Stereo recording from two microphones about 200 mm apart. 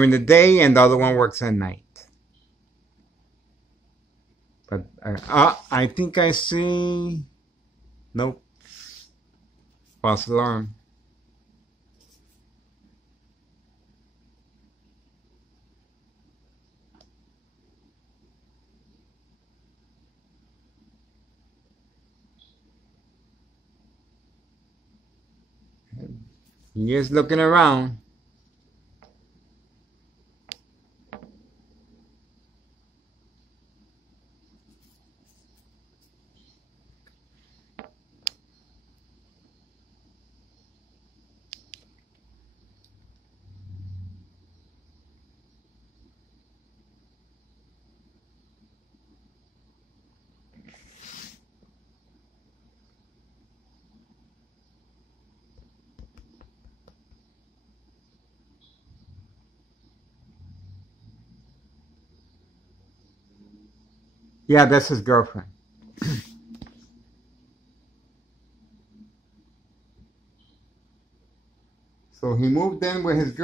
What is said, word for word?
during the day and the other one works at night. But uh, uh, I think I see. Nope. False alarm. He is looking around. Yeah, that's his girlfriend. So he moved in with his girlfriend.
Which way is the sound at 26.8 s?
5° left (ahead or behind).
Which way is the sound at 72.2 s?
15° left (ahead or behind).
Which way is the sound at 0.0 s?
10° left (ahead or behind).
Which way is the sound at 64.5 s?
15° left (ahead or behind).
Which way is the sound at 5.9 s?
25° left (ahead or behind).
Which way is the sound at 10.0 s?
10° left (ahead or behind).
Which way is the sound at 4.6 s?
15° left (ahead or behind).